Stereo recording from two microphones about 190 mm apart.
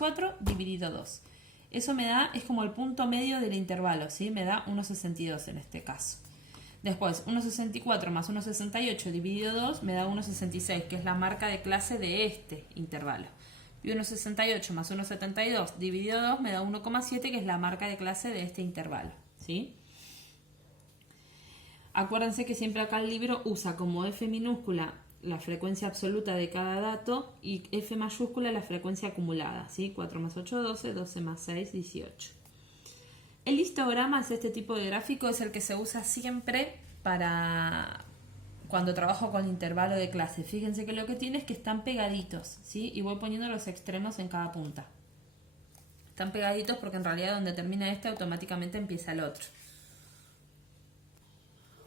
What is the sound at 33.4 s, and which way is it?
A woman's voice, 35° right (ahead or behind).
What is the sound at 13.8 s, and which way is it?
Speech, 55° right (ahead or behind).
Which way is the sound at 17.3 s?
55° right (ahead or behind).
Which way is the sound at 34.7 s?
40° right (ahead or behind).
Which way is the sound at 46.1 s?
60° right (ahead or behind).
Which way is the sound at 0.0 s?
45° right (ahead or behind).